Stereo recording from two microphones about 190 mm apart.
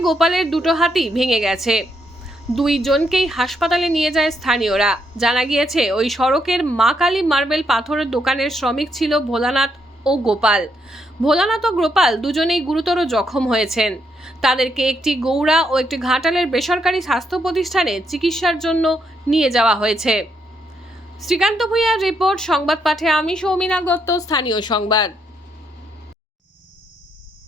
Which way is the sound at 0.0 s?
Centre (ahead or behind).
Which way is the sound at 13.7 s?
Centre (ahead or behind).